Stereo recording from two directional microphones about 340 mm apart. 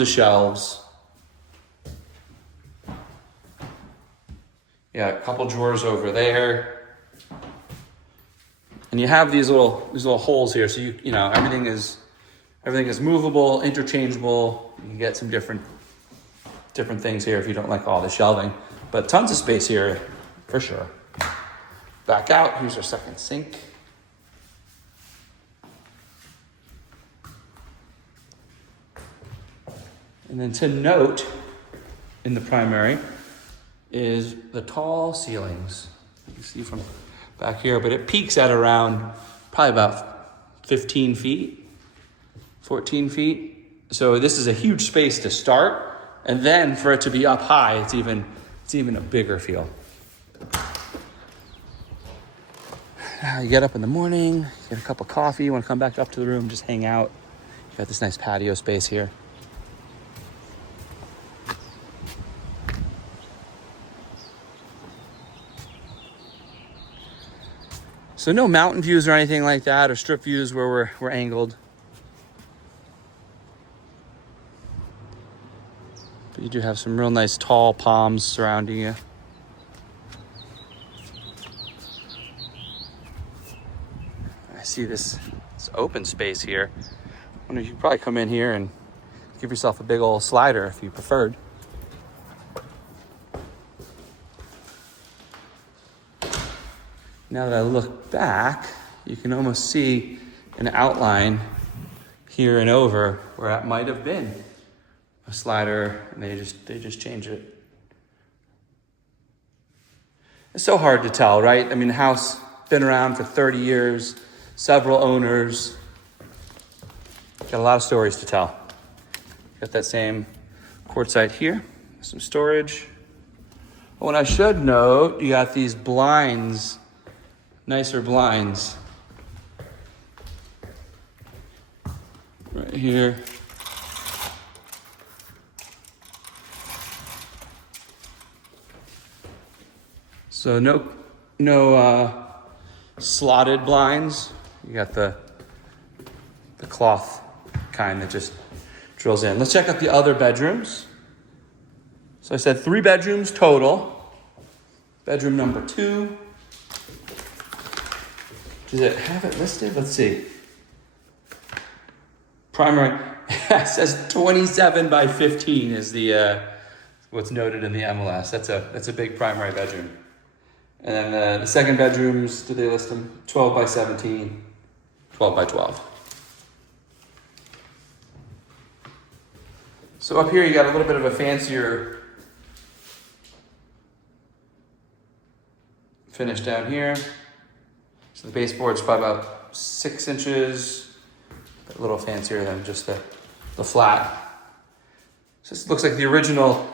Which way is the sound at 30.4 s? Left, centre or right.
Centre.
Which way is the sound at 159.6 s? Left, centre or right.
Right.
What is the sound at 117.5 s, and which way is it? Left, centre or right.
A man's voice, centre.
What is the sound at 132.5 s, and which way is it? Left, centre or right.
Speech, right.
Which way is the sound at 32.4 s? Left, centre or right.
Right.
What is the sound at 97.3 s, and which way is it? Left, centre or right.
Speech, centre.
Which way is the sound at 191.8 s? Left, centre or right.
Centre.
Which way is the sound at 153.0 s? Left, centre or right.
Centre.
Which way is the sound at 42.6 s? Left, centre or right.
Centre.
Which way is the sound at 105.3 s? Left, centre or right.
Centre.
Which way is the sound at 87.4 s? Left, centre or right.
Centre.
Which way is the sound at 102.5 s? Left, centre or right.
Centre.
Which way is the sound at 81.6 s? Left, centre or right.
Centre.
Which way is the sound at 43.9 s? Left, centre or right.
Centre.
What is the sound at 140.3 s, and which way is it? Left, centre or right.
A man's voice, right.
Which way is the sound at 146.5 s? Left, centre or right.
Centre.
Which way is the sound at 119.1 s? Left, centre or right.
Centre.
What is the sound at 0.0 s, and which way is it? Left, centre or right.
Speech, right.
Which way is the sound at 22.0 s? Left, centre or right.
Centre.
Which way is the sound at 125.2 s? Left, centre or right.
Centre.